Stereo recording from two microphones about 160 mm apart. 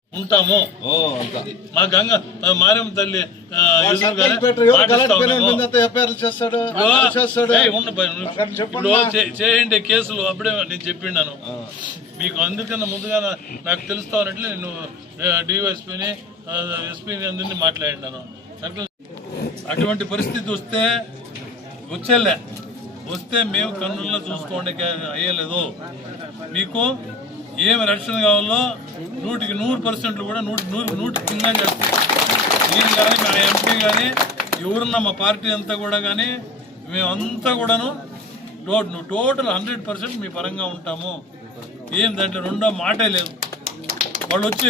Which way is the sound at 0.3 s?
15° left (ahead or behind).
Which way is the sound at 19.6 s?
5° left (ahead or behind).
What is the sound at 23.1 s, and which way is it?
A man's voice, 5° left (ahead or behind).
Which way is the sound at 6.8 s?
10° left (ahead or behind).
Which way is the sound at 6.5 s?
30° left (ahead or behind).